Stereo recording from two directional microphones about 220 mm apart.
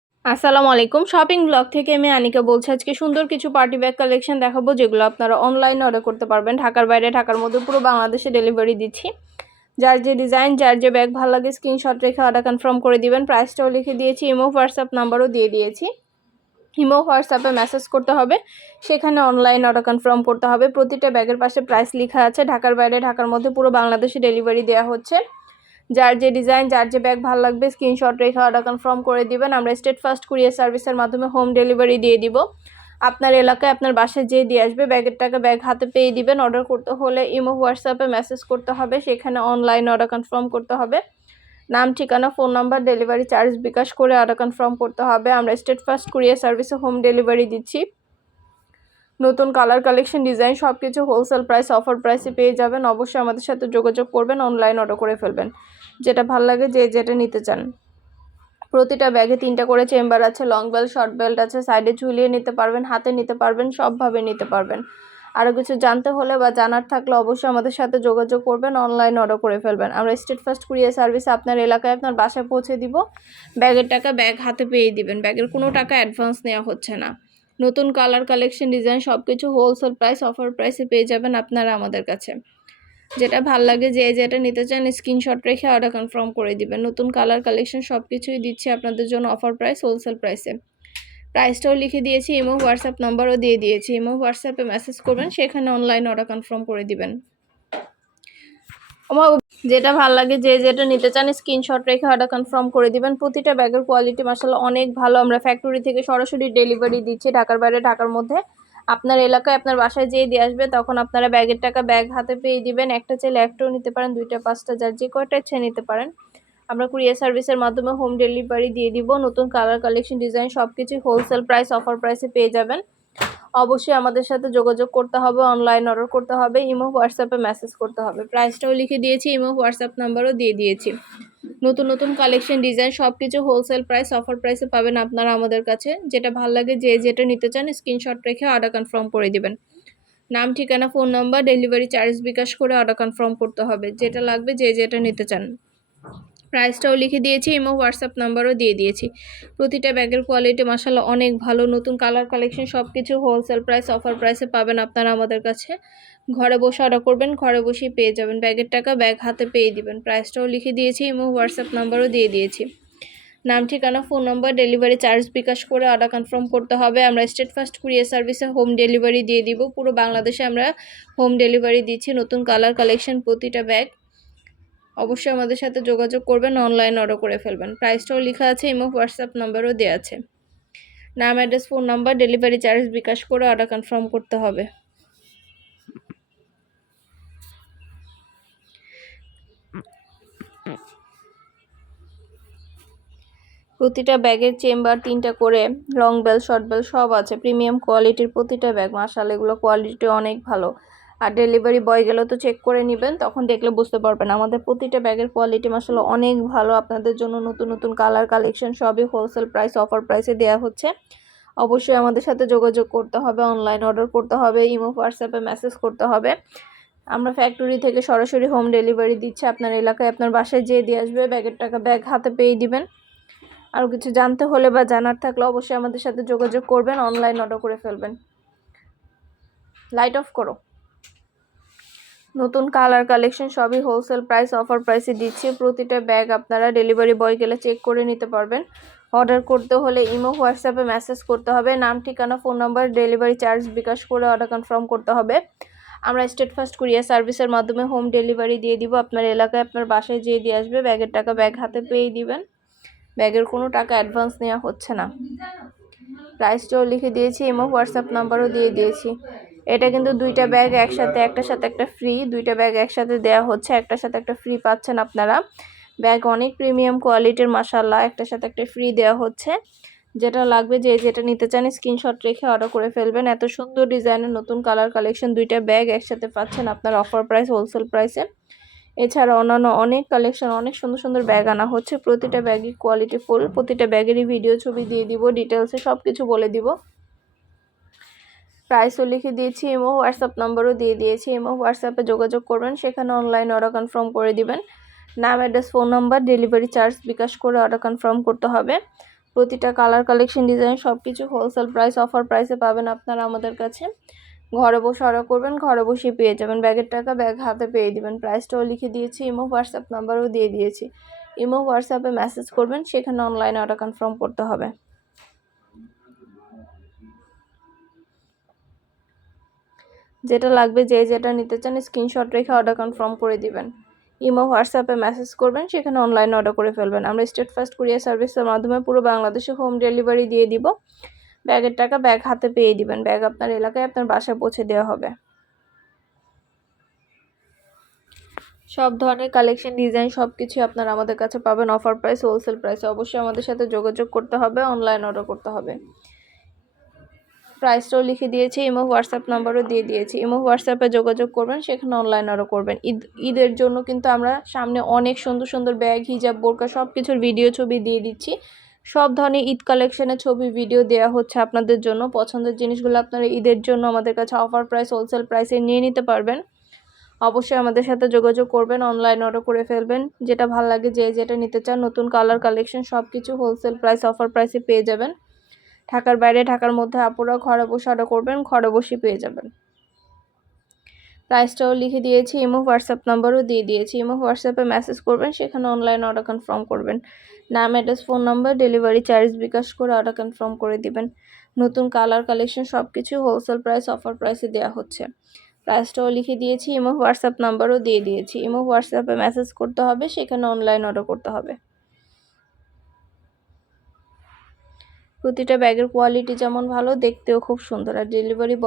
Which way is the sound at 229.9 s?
20° right (ahead or behind).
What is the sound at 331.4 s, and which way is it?
A woman's voice, 20° right (ahead or behind).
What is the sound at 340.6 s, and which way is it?
A woman's voice, 20° right (ahead or behind).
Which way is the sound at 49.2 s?
10° right (ahead or behind).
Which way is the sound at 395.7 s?
20° right (ahead or behind).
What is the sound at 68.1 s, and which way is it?
Speech, 15° right (ahead or behind).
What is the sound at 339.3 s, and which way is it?
A woman's voice, 15° right (ahead or behind).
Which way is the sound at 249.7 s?
15° right (ahead or behind).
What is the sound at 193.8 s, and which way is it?
A woman's voice, 30° right (ahead or behind).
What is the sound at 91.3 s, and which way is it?
A woman's voice, 40° right (ahead or behind).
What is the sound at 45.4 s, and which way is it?
A woman's voice, 10° right (ahead or behind).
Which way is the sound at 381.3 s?
20° right (ahead or behind).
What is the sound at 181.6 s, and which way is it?
A woman's voice, 40° right (ahead or behind).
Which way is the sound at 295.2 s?
15° right (ahead or behind).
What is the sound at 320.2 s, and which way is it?
A woman's voice, 10° right (ahead or behind).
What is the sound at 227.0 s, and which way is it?
A woman's voice, 15° right (ahead or behind).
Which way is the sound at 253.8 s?
20° right (ahead or behind).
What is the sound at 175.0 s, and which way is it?
Speech, 40° right (ahead or behind).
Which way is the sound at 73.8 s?
40° right (ahead or behind).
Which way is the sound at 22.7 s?
15° right (ahead or behind).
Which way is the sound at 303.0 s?
30° right (ahead or behind).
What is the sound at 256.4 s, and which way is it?
A woman's voice, 15° right (ahead or behind).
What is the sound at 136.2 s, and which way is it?
A woman's voice, 40° right (ahead or behind).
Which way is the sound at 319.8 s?
15° right (ahead or behind).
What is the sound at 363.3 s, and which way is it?
A woman's voice, 10° right (ahead or behind).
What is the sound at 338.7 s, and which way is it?
A woman's voice, 30° right (ahead or behind).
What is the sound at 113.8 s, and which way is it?
A woman's voice, 15° right (ahead or behind).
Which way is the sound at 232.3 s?
15° right (ahead or behind).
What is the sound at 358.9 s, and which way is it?
A woman's voice, 5° right (ahead or behind).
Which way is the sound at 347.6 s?
20° right (ahead or behind).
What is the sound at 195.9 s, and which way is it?
A woman's voice, 10° right (ahead or behind).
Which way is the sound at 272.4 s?
15° right (ahead or behind).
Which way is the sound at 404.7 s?
5° right (ahead or behind).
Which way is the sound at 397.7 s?
20° right (ahead or behind).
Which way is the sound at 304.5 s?
Centre (ahead or behind).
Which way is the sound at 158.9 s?
40° right (ahead or behind).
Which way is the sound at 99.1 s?
20° right (ahead or behind).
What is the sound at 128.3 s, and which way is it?
A woman's voice, 30° right (ahead or behind).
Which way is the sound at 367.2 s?
15° right (ahead or behind).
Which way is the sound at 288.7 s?
15° right (ahead or behind).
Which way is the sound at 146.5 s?
40° right (ahead or behind).